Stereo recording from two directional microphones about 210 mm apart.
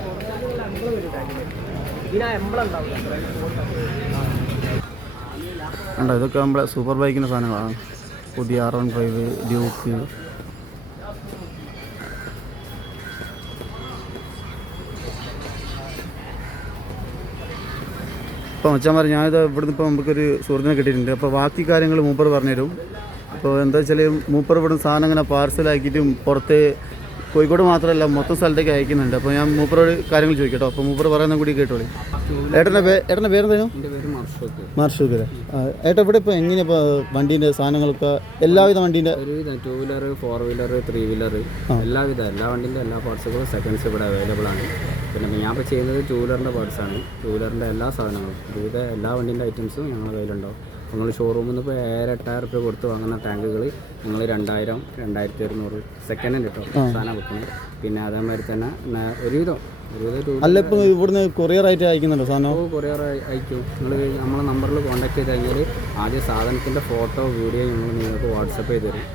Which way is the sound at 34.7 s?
20° left (ahead or behind).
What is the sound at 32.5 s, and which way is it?
Speech, 15° left (ahead or behind).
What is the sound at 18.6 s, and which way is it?
A man's voice, 5° left (ahead or behind).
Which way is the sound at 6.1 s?
10° right (ahead or behind).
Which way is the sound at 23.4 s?
15° left (ahead or behind).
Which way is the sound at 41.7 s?
20° left (ahead or behind).